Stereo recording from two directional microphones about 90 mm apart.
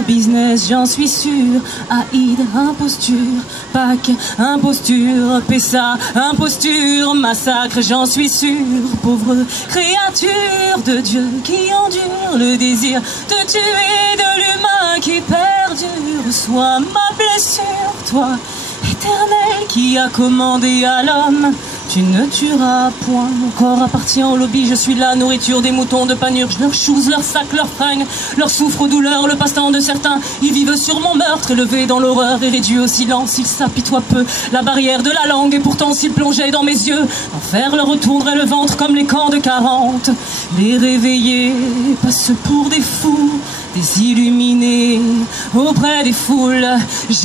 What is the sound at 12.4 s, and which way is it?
Music, 25° left (ahead or behind).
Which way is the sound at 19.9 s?
20° left (ahead or behind).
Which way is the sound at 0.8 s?
30° left (ahead or behind).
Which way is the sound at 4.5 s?
20° left (ahead or behind).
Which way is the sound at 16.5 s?
45° right (ahead or behind).